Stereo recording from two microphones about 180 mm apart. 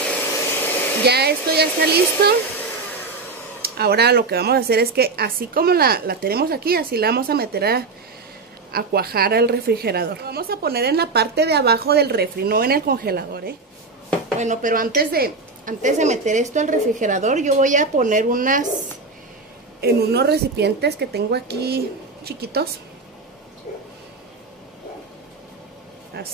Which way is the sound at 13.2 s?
60° right (ahead or behind).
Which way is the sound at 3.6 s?
60° right (ahead or behind).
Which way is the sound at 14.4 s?
45° right (ahead or behind).